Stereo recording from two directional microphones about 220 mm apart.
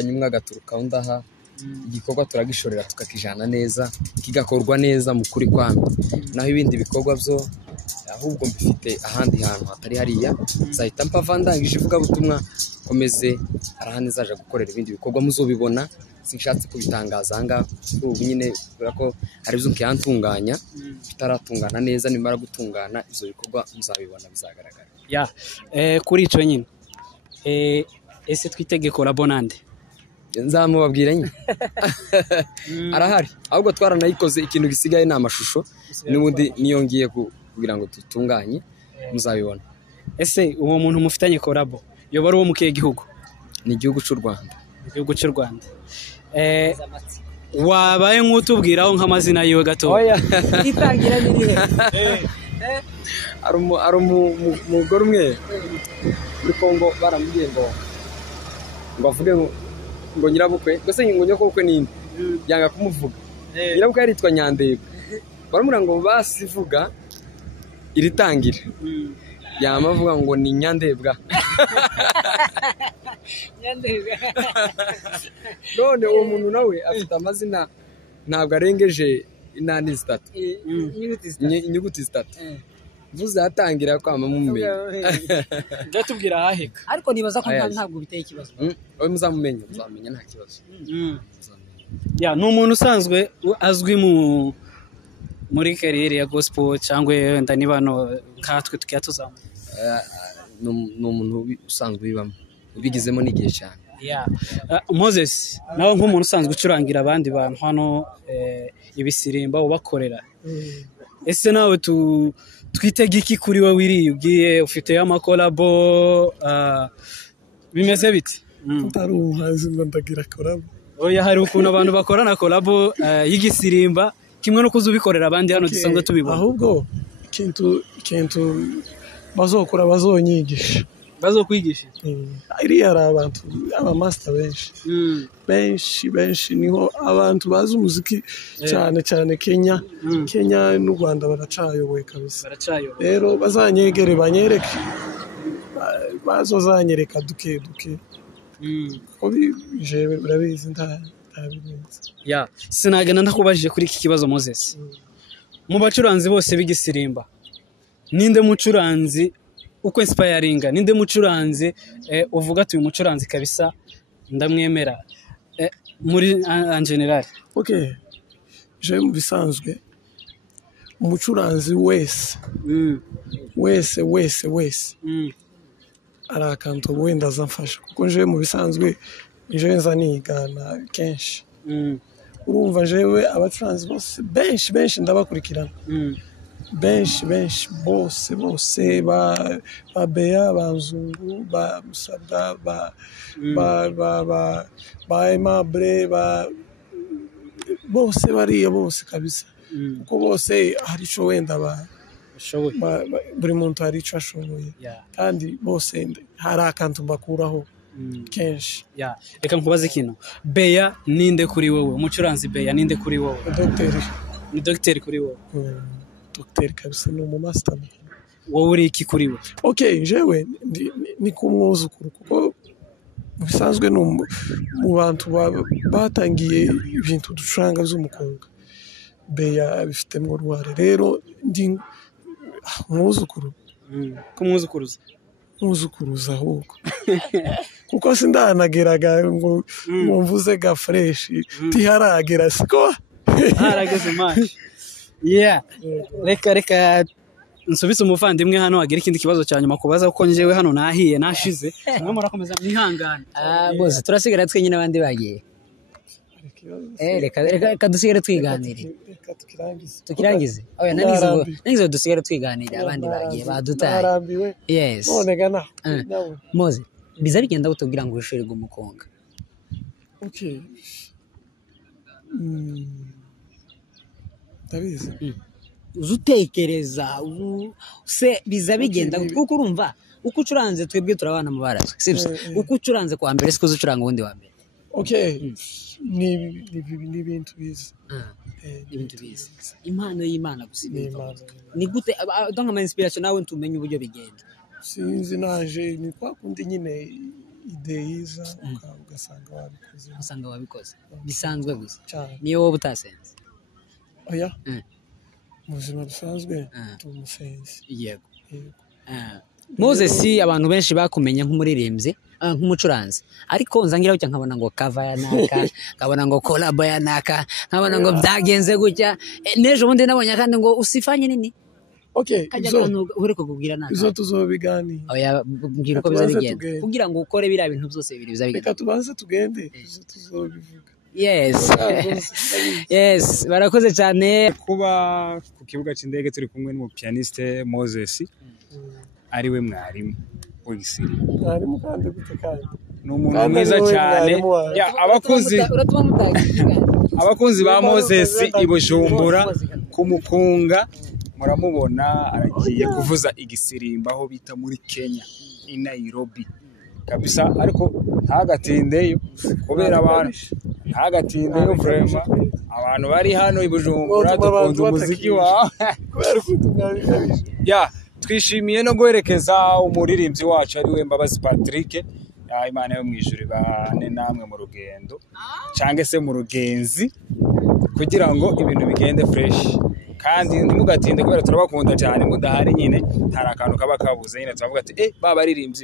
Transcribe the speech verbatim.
nyuma agaturuka undaha igikorwa turagishorera tukakijana neza kigakorwa neza mu kuri kwamwe naho ibindi bikorwa byo ahubwo mbifite ahandi hantu hatari hariya zahita mpava ndangije ivuga butumwa komeze arahane zaje gukorera ibindi bikorwa muzobibona sinshatse kubitangaza anga ubu nyine ko hari byo nkiyantunganya bitaratungana neza nimara gutungana izo bikorwa muzabibona bizagaragara ya eh kuri ico nyine eh ese twitege collabonande nzamubabwira nyine arahari ahubwo twaranayikoze ikintu gisigaye na amashusho n'ubundi niyongiye kugira ngo tutunganye muzabibona ese uwo muntu mufitanye collabo yoba ari uwo mukiye gihugu ni igihugu cy'u Rwanda igihugu cy'u Rwanda eh wabaye nk'utubwiraho nk'amazina yiwe gato itangira nirihe eh arumu arumu mugoro umwe muri Kongo baramubwiye ngo ngo avuge ngo nyirabukwe gose ngo nyoko ukwe ninde yanga kumuvuga nyirabukwe yaritwa Nyandego baramura ngo basivuga iritangira yamavuga ngo ni Nyandebwa Nyandebwa none uwo muntu nawe afite amazina ntabwo arengeje inani zitatu inyuguti zitatu vuze atangira kwama mumenye gatubwira ahaheka ariko nibaza ko ntabwo biteye ikibazo owe muzamumenye muzamenya nta kibazo ya no umuntu usanzwe azwi mu muri career ya gospel cyangwa wenda nibano katwe tukiya tuzamo no umuntu usanzwe bibamo ubigizemo n'igihe cyane ya Moses nawe nk'umuntu usanzwe ucurangira abandi bantu hano ibisirimba ubakorera ese nawe tu twitege iki kuri we wiri ugiye ufite ya makolabo bimeze biti utari umuhanzi ndagira kolabo oya hari ukuntu abantu bakorana kolabo y'igisirimba kimwe no kuzubikorera abandi hano dusanzwe tubibona ahubwo ikintu ikintu bazokora bazonyigisha bazokwigisha iri ari abantu aba master benshi benshi benshi niho abantu bazi umuziki cyane cyane Kenya Kenya n'u Rwanda baracayoboye kabisa rero bazanyegere banyereke bazozanyereka duke duke obi je birabizi nta ya sinagana ndakubajije kuri iki kibazo Moses mu bacuranzi bose bigisirimba ninde mucuranzi uko inspiringa ninde mucuranzi eh, uvuga ati uyu mucuranzi kabisa ndamwemera eh, muri en general okay je mubisanzwe umucuranzi wese mm. wese wese wese mm. arakanto wenda zamfasha kuko je mubisanzwe je nza nigana kenshi mm. urumva jewe abacuranzi bose benshi benshi ndabakurikirana mm. benshi benshi bose bose ba ba Beya bazungu ba Musada ba mm. ba ba ba ba Aimable ba bose bariya bose kabisa kuko mm. bose hari cyo wenda ba buri muntu hari icyo ashoboye kandi bose hari akantu bakuraho kenshi. Reka nkubaze ikintu, Beya ninde kuri wowe? Umucuranzi Beya ninde kuri wowe? Dogiteri. Ni dogiteri kuri wowe? Dogiteri kabisa, ni umu master. Wowe uri iki kuri we? Okay, jewe ni kumwuzukuru kuko bisanzwe no mu bantu batangiye ibintu ducuranga z'umukonga. Beya bifitemo uruhare rero ndi umwuzukuru. Kumwuzukuruza umwuzukuruza ahubwo kuko sindanageraga ngo mvuze ga fresh tiharagera siko harageze match. Yeah, reka reka nsubise umuvandimwe hano agira ikindi kibazo cyane makubaza kuko njewe hano nahiye nashize. Mwe murakomeza mwihangana. Ah bose turasigara twenye nabandi bagiye. Eh reka reka dusigare twiganire. Reka tukirangize. Tukirangize. Oya nanizo nanizo dusigare twiganire abandi bagiye badutaye. Yes. None gana. Moze biza bigenda gutubwira ngo ushire gumukonga. Okay. Mm. Tabizi. Uzutekereza se biza bigenda kuko urumva uko ucuranze twebwe turabana mu barazo sibyo uko ucuranze kwa mbere siko ucuranze ubundi wa mbere. Okay, ni ni bintu bizi eh ibintu bizi impano y'Imana gusiba ni gute donc ama inspiration nawe ntumenye uburyo bigenda sinzi naje ni kwa kundi nyine ideiza ugasanga wabikoze usanga wabikoze bisanzwe gusa niyo wowe utasenze. Oya muzima bisanzwe tumusenze. Yego. Moses abantu benshi bakumenya nk'umuririmbyi nk'umucuranzi ariko nzangira cyo nkabona ngo cover ya naka nkabona ngo collab ya naka nkabona ngo byagenze gutya nejo bundi nabonye kandi ngo usifanye nini. Okay, zo uri kugubwira naka zo tuzobigani. Oya mbwira uko bizabigenda kugira ngo ukore bira bintu byose bibiri bizabigenda. Reka tubanze tugende tuzobivuga. Yes. Yes, barakoze cyane kuba ku kibuga cy'indege turi kumwe n'umu pianiste Moses ari we mwarimu w'Isiri. Mwarimu kandi gutekanye. N'umuntu mwiza cyane. Ya abakunzi abakunzi ba Moses ibujumbura kumukunga muramubona aragiye kuvuza igisirimba aho bita muri Kenya i Nairobi. Kabisa ariko ntagatindeyo kubera abantu ntagatindeyo vraiment abantu bari hano ibujumbura dukunda umuziki wa ya twishimiye no guherekeza umuririmbyi wacu ari we Mbabazi Patrick. Ya Imana yo mwijuru bane namwe mu rugendo cyangwa se mu rugenzi kugira ngo ibintu bigende fresh kandi ntimugatinde kubera turabakunda cyane mudahari nyine hari akantu kaba kabuze nyine turavuga ati eh baba aririmbyi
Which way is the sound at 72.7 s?
30° left (ahead or behind).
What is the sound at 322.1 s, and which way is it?
Speech, 20° left (ahead or behind).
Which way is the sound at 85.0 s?
55° left (ahead or behind).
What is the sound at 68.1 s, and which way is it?
Speech, 55° left (ahead or behind).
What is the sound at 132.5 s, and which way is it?
Speech, 55° left (ahead or behind).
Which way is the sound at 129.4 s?
55° left (ahead or behind).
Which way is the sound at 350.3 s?
65° left (ahead or behind).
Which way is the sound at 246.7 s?
55° left (ahead or behind).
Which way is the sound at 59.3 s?
55° left (ahead or behind).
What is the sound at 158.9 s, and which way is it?
Speech, 60° left (ahead or behind).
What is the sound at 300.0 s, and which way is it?
Speech, 45° left (ahead or behind).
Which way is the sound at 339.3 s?
50° left (ahead or behind).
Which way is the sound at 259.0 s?
40° left (ahead or behind).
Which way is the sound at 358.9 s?
30° left (ahead or behind).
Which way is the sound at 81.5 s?
50° left (ahead or behind).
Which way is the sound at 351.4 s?
45° left (ahead or behind).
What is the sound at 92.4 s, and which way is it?
Speech, 45° left (ahead or behind).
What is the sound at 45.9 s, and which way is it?
Speech, 65° left (ahead or behind).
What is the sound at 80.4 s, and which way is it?
Speech, 15° left (ahead or behind).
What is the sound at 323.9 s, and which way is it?
Speech, 55° left (ahead or behind).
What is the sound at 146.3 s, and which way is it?
Speech, 60° left (ahead or behind).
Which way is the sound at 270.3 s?
50° left (ahead or behind).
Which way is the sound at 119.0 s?
55° left (ahead or behind).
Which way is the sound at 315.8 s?
50° left (ahead or behind).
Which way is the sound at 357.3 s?
50° left (ahead or behind).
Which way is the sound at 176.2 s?
55° left (ahead or behind).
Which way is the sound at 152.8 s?
55° left (ahead or behind).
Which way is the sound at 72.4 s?
15° left (ahead or behind).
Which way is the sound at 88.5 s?
55° left (ahead or behind).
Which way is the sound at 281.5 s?
55° left (ahead or behind).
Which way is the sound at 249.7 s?
55° left (ahead or behind).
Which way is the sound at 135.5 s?
55° left (ahead or behind).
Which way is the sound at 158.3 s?
45° left (ahead or behind).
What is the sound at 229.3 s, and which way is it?
Speech, 55° left (ahead or behind).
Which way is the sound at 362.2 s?
30° left (ahead or behind).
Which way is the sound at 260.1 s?
70° left (ahead or behind).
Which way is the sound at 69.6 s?
55° left (ahead or behind).